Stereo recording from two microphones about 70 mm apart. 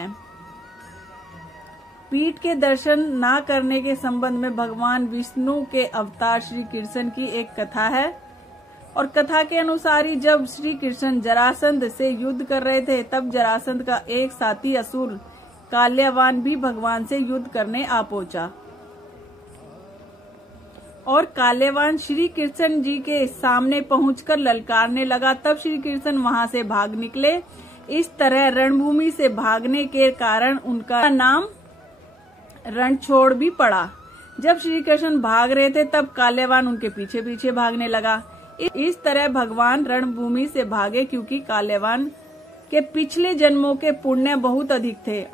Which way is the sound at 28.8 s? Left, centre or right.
Left.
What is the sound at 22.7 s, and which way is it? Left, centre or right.
A woman's voice, left.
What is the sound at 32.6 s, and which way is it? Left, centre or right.
A woman's voice, left.